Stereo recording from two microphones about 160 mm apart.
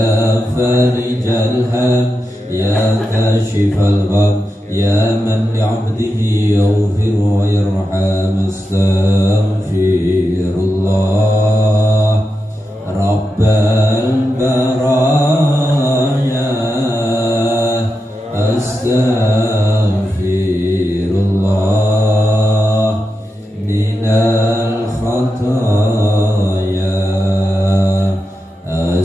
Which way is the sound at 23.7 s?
15° right (ahead or behind).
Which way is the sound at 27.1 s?
15° right (ahead or behind).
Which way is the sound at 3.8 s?
15° right (ahead or behind).